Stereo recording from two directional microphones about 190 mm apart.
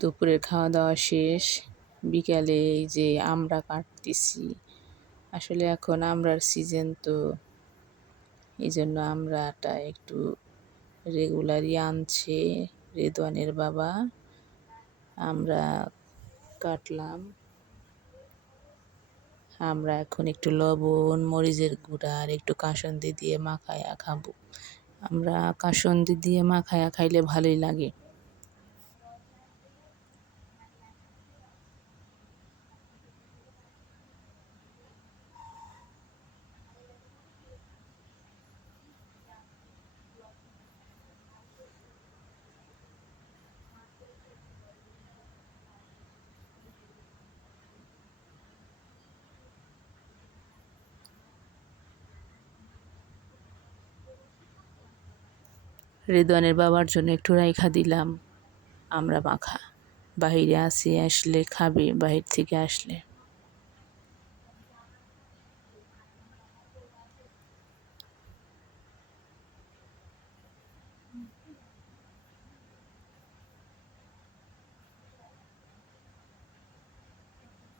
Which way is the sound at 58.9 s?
45° right (ahead or behind).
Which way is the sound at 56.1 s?
40° right (ahead or behind).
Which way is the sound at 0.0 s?
40° right (ahead or behind).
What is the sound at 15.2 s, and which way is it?
Speech, 40° right (ahead or behind).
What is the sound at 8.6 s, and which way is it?
Speech, 35° right (ahead or behind).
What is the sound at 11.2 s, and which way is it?
Speech, 35° right (ahead or behind).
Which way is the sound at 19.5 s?
35° right (ahead or behind).